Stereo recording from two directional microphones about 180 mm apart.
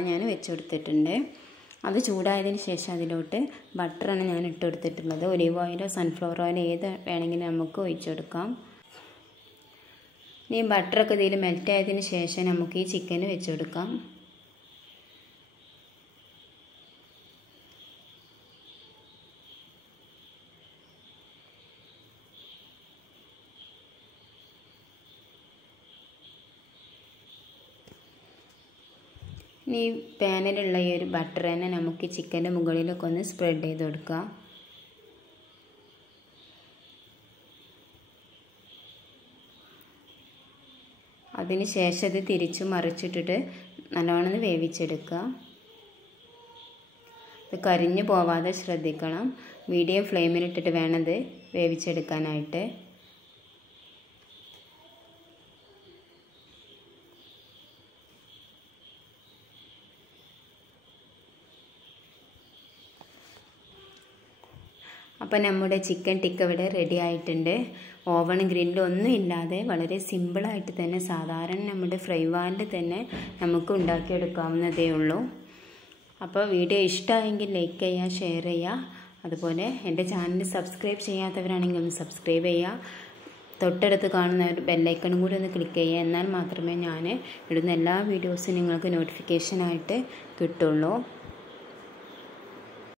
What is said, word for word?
ഞാൻ വെച്ച് കൊടുത്തിട്ടുണ്ട്. അത് ചൂടായതിന് ശേഷം അതിലോട്ട് ബട്ടറാണ് ഞാൻ ഇട്ട് കൊടുത്തിട്ടുള്ളത്. ഒലിവ് ഓയിലോ സൺഫ്ലവർ ഓയിലോ ഏത് വേണമെങ്കിലും നമുക്ക് ഒഴിച്ചു കൊടുക്കാം. ഇനി ബട്ടറൊക്കെ ഇതിൽ മെൽറ്റ് ആയതിന് ശേഷം നമുക്ക് ഈ ചിക്കൻ വെച്ച് കൊടുക്കാം. ഇനി പാനിലുള്ള ഈ ഒരു ബട്ടർ തന്നെ നമുക്ക് ചിക്കൻ്റെ മുകളിലൊക്കെ ഒന്ന് സ്പ്രെഡ് ചെയ്ത് കൊടുക്കാം. അതിന് ശേഷം ഇത് തിരിച്ചു മറിച്ചിട്ടിട്ട് നല്ലോണം വേവിച്ചെടുക്കുക. ഇത് കരിഞ്ഞു പോവാതെ ശ്രദ്ധിക്കണം. മീഡിയം ഫ്ലെയിമിലിട്ടിട്ട് വേണം ഇത് വേവിച്ചെടുക്കാനായിട്ട്. അപ്പോൾ നമ്മുടെ ചിക്കൻ ടിക്ക ഇവിടെ റെഡി ആയിട്ടുണ്ട്. ഓവൺ ഗ്രില്ലൊന്നും ഇല്ലാതെ വളരെ സിമ്പിളായിട്ട് തന്നെ സാധാരണ നമ്മുടെ ഫ്രൈ പാനിൽ തന്നെ നമുക്ക് ഉണ്ടാക്കിയെടുക്കാവുന്നതേ ഉള്ളൂ. അപ്പോൾ വീഡിയോ ഇഷ്ടമായെങ്കിൽ ലൈക്ക് ചെയ്യുക, ഷെയർ ചെയ്യുക. അതുപോലെ എൻ്റെ ചാനൽ സബ്സ്ക്രൈബ് ചെയ്യാത്തവരാണെങ്കിൽ ഒന്ന് സബ്സ്ക്രൈബ് ചെയ്യുക. തൊട്ടടുത്ത് കാണുന്ന ഒരു ബെല്ലൈക്കണും കൂടി ഒന്ന് ക്ലിക്ക് ചെയ്യുക. എന്നാൽ മാത്രമേ ഞാൻ ഇടുന്ന എല്ലാ വീഡിയോസും നിങ്ങൾക്ക് നോട്ടിഫിക്കേഷനായിട്ട് കിട്ടുള്ളൂ.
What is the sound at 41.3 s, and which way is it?
A woman's voice, 15° left (ahead or behind).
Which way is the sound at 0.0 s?
25° left (ahead or behind).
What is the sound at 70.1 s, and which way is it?
A woman's voice, 15° left (ahead or behind).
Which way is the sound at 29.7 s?
10° left (ahead or behind).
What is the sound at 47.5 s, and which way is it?
A woman's voice, 10° left (ahead or behind).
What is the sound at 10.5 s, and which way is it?
A woman's voice, 15° left (ahead or behind).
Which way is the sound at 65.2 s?
15° left (ahead or behind).